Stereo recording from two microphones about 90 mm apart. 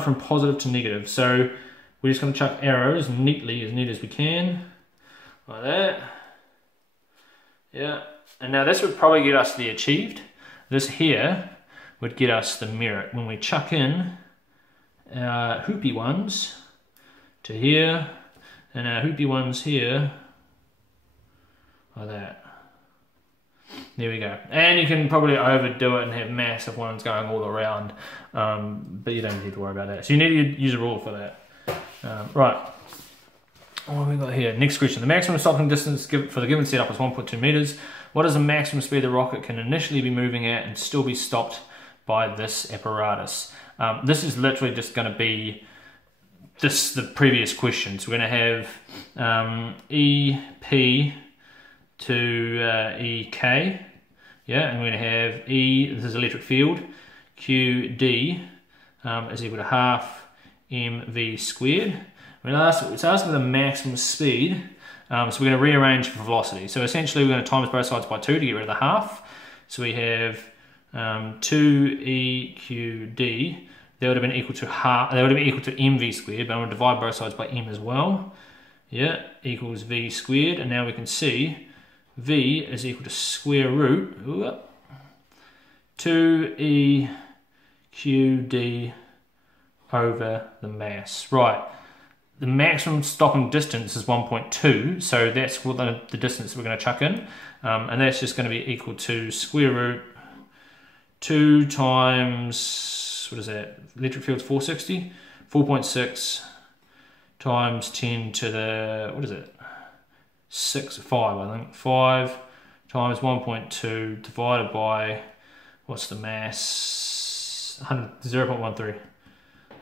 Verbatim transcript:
from positive to negative. So we're just going to chuck arrows neatly, as neat as we can, like that. Yeah, and now this would probably get us the achieved. This here would get us the merit. When we chuck in our hoopy ones to here, and our hoopy ones here, like that. There we go. And you can probably overdo it and have massive ones going all around, um, but you don't need to worry about that. So you need to use a rule for that. Um, right, what have we got here? Next question. The maximum stopping distance for the given setup is one point two meters. What is the maximum speed the rocket can initially be moving at and still be stopped by this apparatus? Um, this is literally just going to be this the previous question. So we're going to have um, E P to uh, E K, yeah, and we're going to have E, this is electric field, Q D um, is equal to half M V squared. We're going to ask, it's asking for the maximum speed, um, so we're going to rearrange for velocity. So essentially we're going to times both sides by two to get rid of the half. So we have um, two E Q D, that would have been equal to half, that would have been equal to M V squared, but I'm going to divide both sides by M as well. Yeah, equals V squared, and now we can see V is equal to square root two E Q D over the mass. Right, the maximum stopping distance is one point two, so that's what the, the distance we're going to chuck in, um, and that's just going to be equal to square root two times, what is that, electric field's four sixty, four point six times ten to the, what is it, six, five I think, five times one point two divided by, what's the mass, zero point one three.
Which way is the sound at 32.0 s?
25° right (ahead or behind).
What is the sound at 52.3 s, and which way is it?
Speech, 15° left (ahead or behind).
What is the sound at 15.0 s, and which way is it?
Speech, 20° left (ahead or behind).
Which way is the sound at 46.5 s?
5° right (ahead or behind).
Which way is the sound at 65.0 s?
Centre (ahead or behind).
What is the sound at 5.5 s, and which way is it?
Speech, 15° left (ahead or behind).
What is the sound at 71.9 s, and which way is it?
Speech, 5° left (ahead or behind).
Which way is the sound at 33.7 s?
5° right (ahead or behind).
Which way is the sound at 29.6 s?
30° right (ahead or behind).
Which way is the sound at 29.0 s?
40° right (ahead or behind).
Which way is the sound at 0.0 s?
25° left (ahead or behind).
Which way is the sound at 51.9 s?
10° left (ahead or behind).